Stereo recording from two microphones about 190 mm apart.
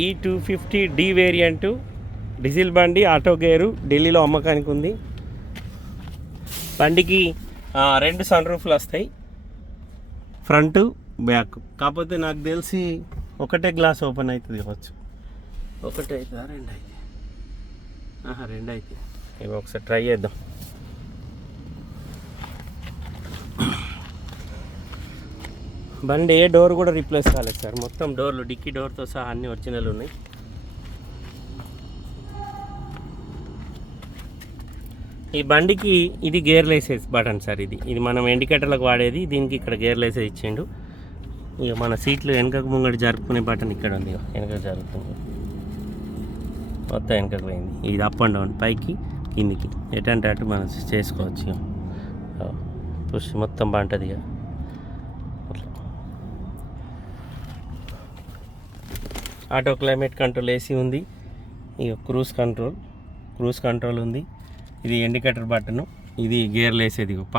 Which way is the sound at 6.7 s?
10° right (ahead or behind).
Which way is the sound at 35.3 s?
10° right (ahead or behind).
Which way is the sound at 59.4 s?
Centre (ahead or behind).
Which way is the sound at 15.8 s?
Centre (ahead or behind).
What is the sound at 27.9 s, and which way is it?
Speech, 10° right (ahead or behind).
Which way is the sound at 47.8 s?
15° right (ahead or behind).